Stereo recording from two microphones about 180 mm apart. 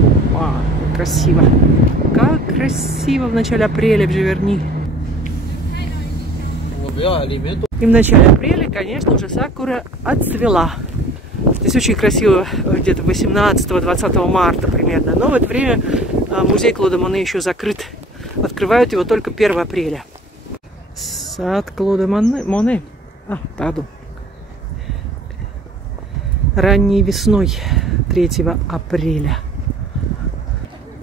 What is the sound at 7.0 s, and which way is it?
Speech, 30° left (ahead or behind).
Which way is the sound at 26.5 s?
Centre (ahead or behind).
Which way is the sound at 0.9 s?
Centre (ahead or behind).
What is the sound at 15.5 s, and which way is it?
Speech, 5° right (ahead or behind).